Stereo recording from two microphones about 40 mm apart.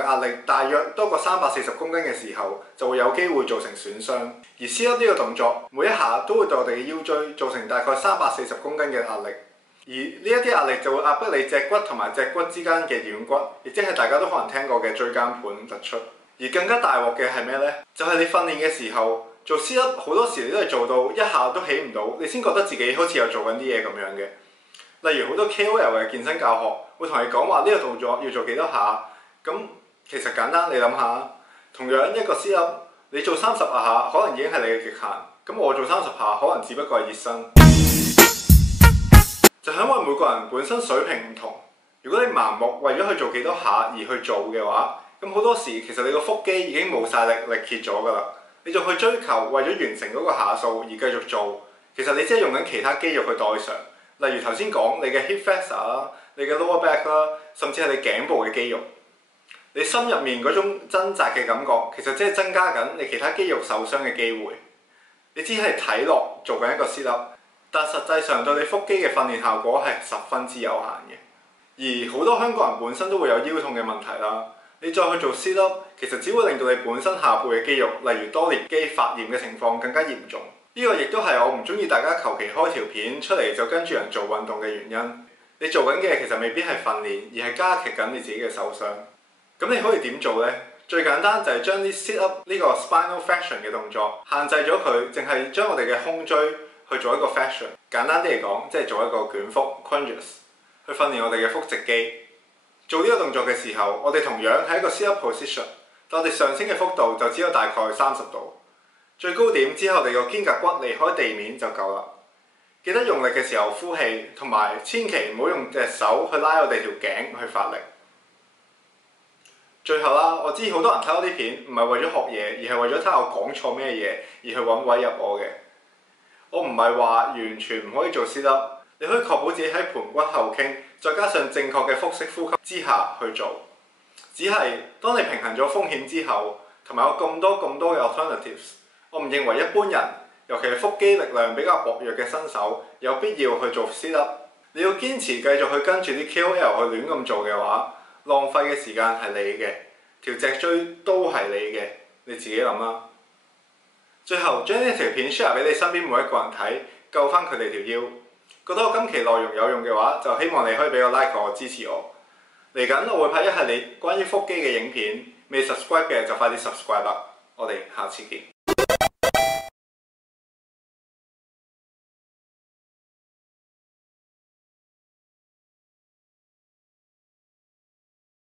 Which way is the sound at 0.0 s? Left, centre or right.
Centre.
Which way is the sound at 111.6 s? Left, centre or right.
Centre.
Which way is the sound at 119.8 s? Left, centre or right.
Centre.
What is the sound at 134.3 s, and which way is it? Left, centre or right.
Speech, centre.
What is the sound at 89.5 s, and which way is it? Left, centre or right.
Speech, centre.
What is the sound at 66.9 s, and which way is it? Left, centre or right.
A man's voice, centre.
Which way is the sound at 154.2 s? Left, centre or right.
Centre.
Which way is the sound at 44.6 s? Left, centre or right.
Centre.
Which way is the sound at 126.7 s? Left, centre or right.
Centre.